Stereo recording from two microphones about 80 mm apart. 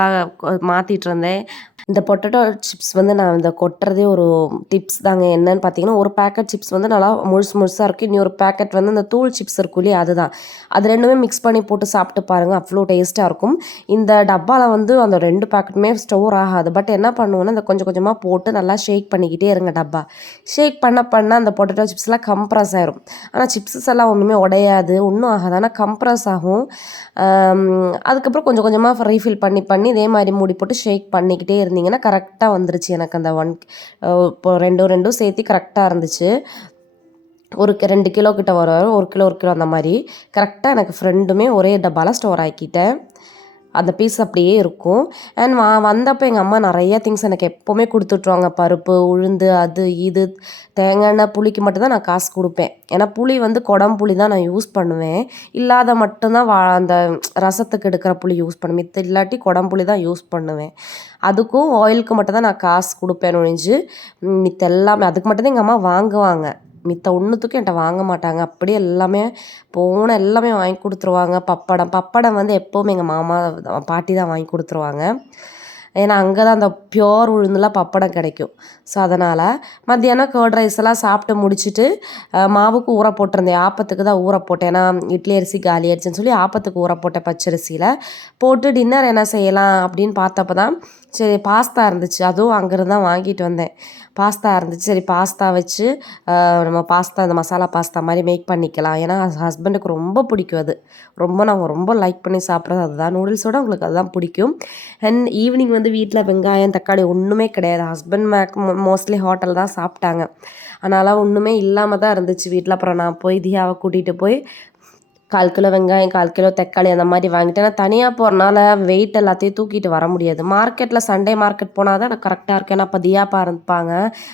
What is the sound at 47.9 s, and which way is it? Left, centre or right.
A woman's voice, left.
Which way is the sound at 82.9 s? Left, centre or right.
Left.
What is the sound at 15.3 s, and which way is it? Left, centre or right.
Speech, left.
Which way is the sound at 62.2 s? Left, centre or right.
Left.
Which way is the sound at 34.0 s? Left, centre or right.
Left.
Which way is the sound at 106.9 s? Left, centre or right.
Left.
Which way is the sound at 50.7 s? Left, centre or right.
Left.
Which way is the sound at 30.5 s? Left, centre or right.
Left.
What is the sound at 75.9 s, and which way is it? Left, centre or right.
A woman's voice, left.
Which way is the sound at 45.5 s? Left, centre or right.
Left.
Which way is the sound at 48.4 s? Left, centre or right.
Left.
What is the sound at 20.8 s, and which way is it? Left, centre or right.
A woman's voice, left.